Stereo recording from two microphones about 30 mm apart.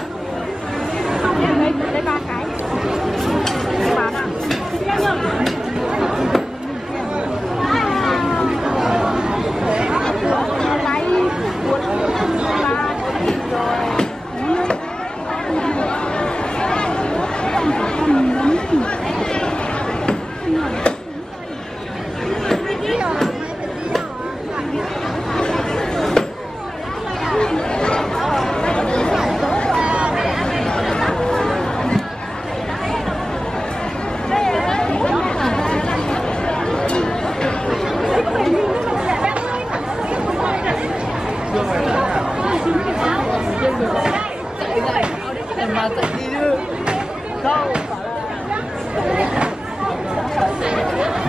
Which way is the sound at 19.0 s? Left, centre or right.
Left.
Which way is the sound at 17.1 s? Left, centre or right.
Left.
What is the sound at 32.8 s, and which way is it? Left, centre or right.
Chatter, centre.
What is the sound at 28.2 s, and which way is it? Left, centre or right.
Chatter, centre.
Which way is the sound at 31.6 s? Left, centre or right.
Left.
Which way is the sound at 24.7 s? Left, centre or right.
Centre.